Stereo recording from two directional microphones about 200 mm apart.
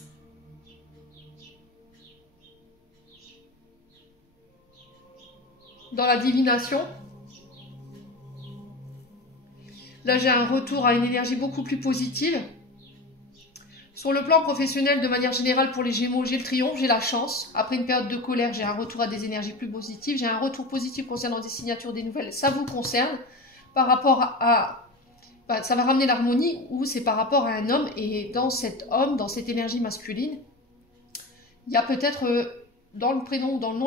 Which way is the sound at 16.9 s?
50° left (ahead or behind).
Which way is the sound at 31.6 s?
50° left (ahead or behind).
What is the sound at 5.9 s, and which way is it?
Speech, 50° left (ahead or behind).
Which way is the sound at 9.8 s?
50° left (ahead or behind).